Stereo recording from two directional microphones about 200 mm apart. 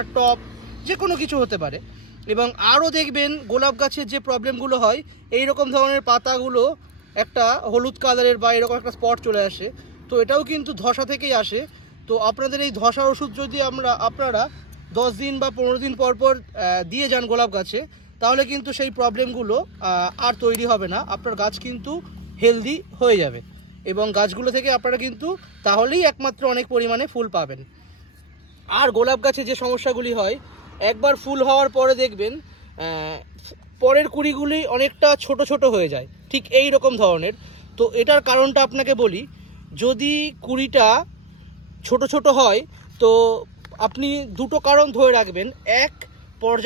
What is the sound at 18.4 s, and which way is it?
Speech, 40° right (ahead or behind).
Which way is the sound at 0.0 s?
40° right (ahead or behind).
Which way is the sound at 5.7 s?
50° right (ahead or behind).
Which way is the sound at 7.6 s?
50° right (ahead or behind).